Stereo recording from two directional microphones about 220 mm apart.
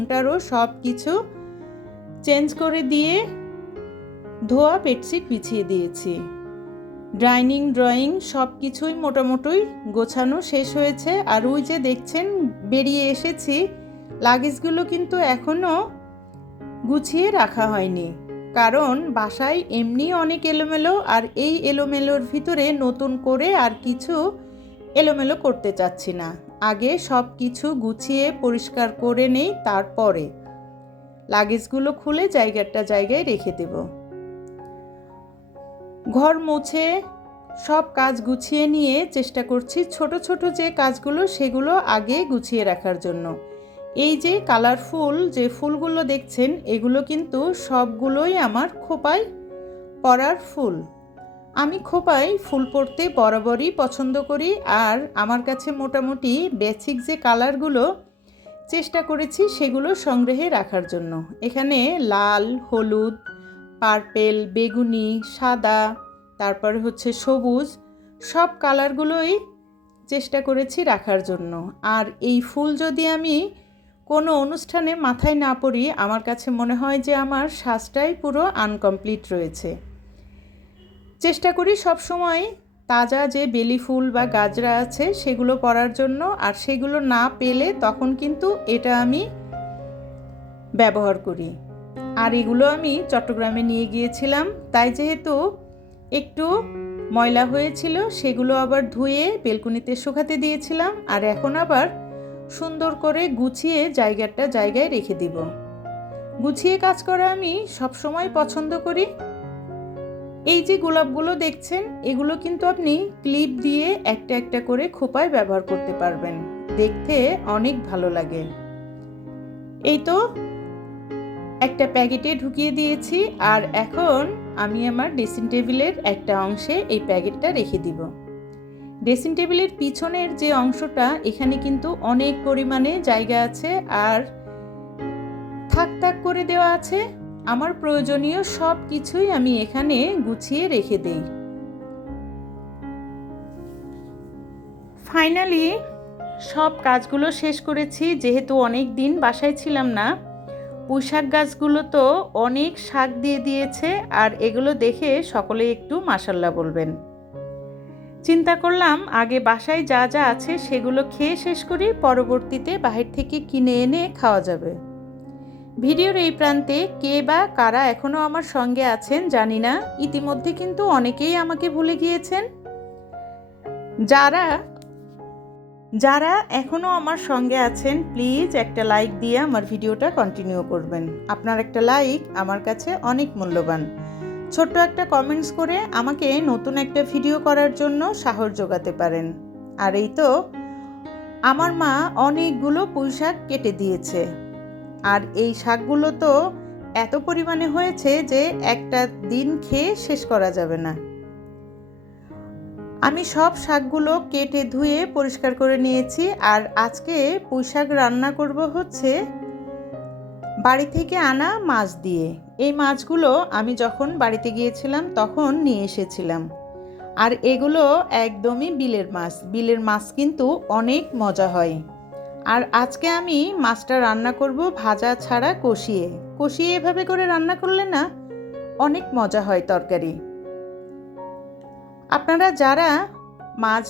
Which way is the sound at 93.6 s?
15° left (ahead or behind).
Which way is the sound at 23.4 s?
15° left (ahead or behind).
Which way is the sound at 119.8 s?
15° left (ahead or behind).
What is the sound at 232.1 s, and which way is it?
A woman's voice, 15° left (ahead or behind).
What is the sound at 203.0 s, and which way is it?
A woman's voice, 15° left (ahead or behind).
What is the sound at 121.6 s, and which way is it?
A woman's voice, 15° left (ahead or behind).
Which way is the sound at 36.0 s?
15° left (ahead or behind).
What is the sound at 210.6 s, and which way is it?
A woman's voice, 15° left (ahead or behind).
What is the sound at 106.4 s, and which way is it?
A woman's voice, 10° left (ahead or behind).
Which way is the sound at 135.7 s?
15° left (ahead or behind).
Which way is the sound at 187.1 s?
15° left (ahead or behind).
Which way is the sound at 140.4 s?
15° left (ahead or behind).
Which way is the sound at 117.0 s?
15° left (ahead or behind).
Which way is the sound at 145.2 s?
10° left (ahead or behind).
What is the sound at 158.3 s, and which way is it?
A woman's voice, 5° left (ahead or behind).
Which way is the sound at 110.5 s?
15° left (ahead or behind).